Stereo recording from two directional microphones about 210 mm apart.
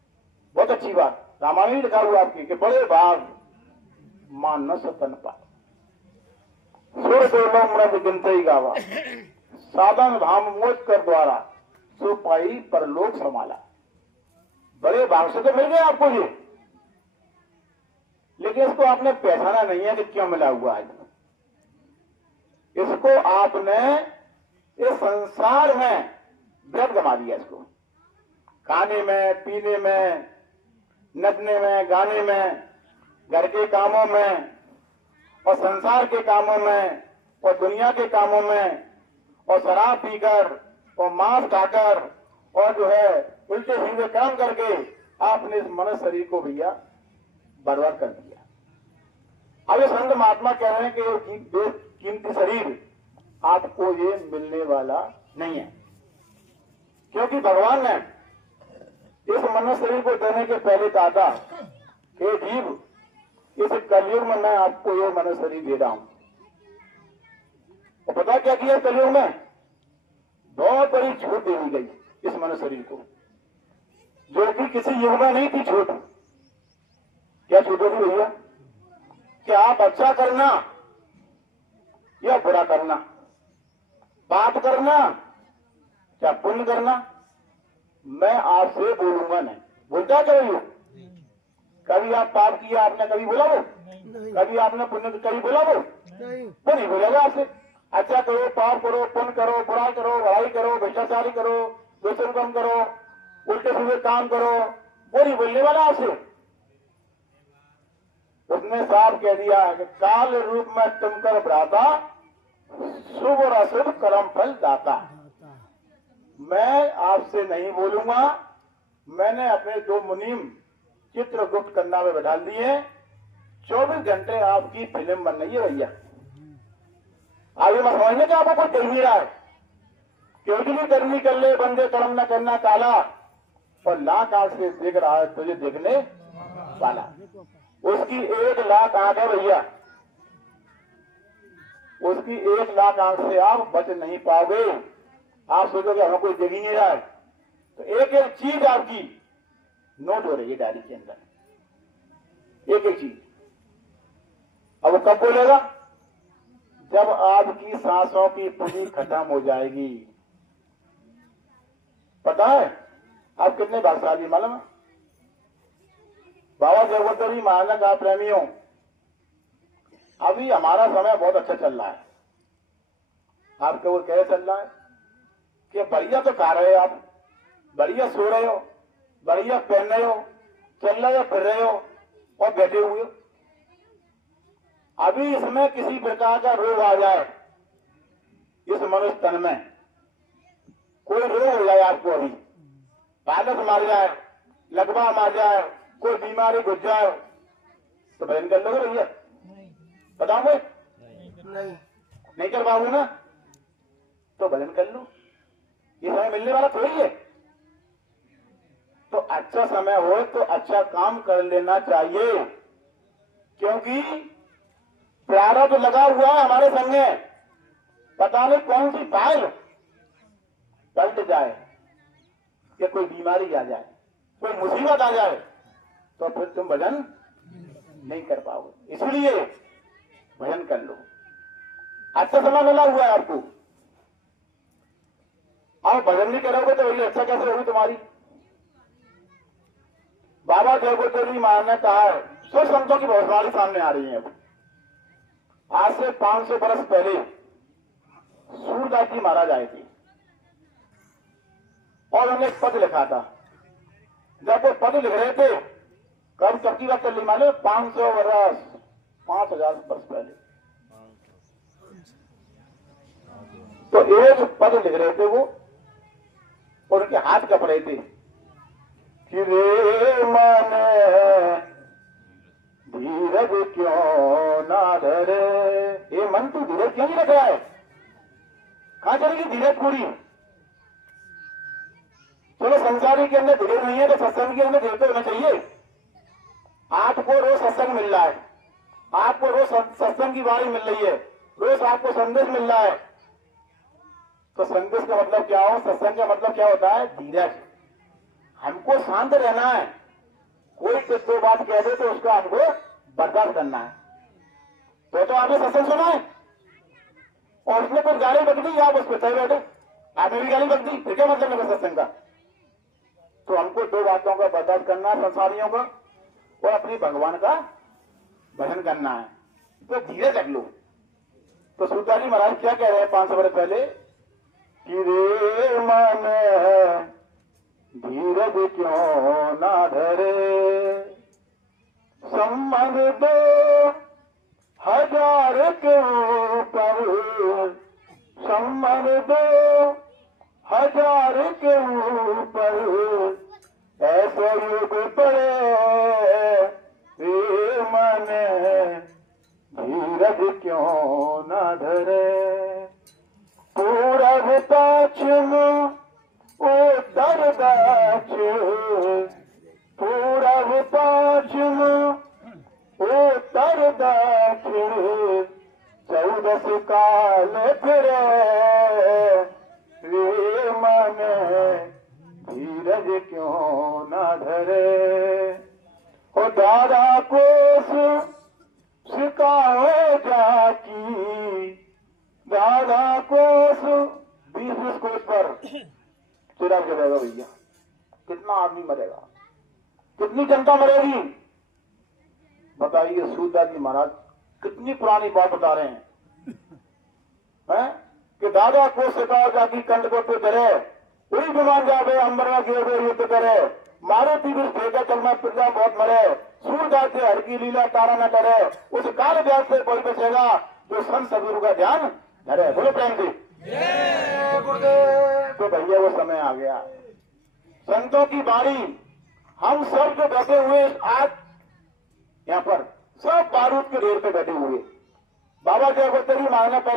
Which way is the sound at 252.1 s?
20° right (ahead or behind).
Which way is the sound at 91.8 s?
20° right (ahead or behind).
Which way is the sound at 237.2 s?
20° right (ahead or behind).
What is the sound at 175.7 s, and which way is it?
A man's voice, 20° right (ahead or behind).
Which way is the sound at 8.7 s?
40° left (ahead or behind).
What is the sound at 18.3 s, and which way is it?
A man's voice, 20° right (ahead or behind).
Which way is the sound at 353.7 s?
20° right (ahead or behind).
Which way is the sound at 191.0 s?
20° right (ahead or behind).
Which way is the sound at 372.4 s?
20° right (ahead or behind).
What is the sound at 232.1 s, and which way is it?
A man's voice, 20° right (ahead or behind).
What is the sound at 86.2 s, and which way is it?
A man's voice, 20° right (ahead or behind).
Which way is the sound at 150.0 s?
20° right (ahead or behind).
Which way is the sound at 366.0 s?
20° right (ahead or behind).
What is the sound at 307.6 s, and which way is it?
Speech, 20° right (ahead or behind).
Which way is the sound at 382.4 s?
20° right (ahead or behind).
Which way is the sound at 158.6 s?
5° right (ahead or behind).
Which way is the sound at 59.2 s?
20° right (ahead or behind).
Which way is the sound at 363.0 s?
20° right (ahead or behind).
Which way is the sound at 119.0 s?
20° right (ahead or behind).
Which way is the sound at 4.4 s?
20° right (ahead or behind).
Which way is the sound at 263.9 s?
20° right (ahead or behind).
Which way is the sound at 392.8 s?
20° right (ahead or behind).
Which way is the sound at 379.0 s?
20° right (ahead or behind).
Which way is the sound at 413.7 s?
50° left (ahead or behind).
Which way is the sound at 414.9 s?
20° right (ahead or behind).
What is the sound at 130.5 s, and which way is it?
Speech, 20° right (ahead or behind).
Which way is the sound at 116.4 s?
20° right (ahead or behind).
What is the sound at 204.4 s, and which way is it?
A man's voice, 20° right (ahead or behind).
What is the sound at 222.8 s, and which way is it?
A man's voice, 20° right (ahead or behind).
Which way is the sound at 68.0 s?
20° right (ahead or behind).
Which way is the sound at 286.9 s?
20° right (ahead or behind).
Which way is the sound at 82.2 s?
20° right (ahead or behind).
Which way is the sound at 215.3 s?
20° right (ahead or behind).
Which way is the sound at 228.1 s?
20° right (ahead or behind).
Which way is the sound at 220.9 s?
20° right (ahead or behind).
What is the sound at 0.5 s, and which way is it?
A man's voice, 20° right (ahead or behind).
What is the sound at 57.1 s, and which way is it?
A man's voice, 20° right (ahead or behind).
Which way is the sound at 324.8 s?
20° right (ahead or behind).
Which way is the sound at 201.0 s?
25° right (ahead or behind).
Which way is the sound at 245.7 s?
20° right (ahead or behind).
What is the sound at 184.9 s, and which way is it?
A man's voice, 20° right (ahead or behind).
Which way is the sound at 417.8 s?
20° right (ahead or behind).